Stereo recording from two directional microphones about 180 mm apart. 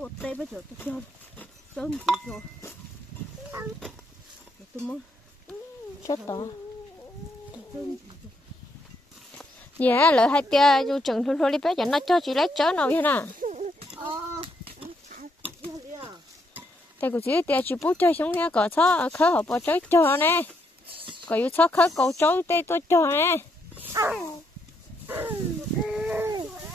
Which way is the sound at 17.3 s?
10° left (ahead or behind).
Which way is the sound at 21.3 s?
10° left (ahead or behind).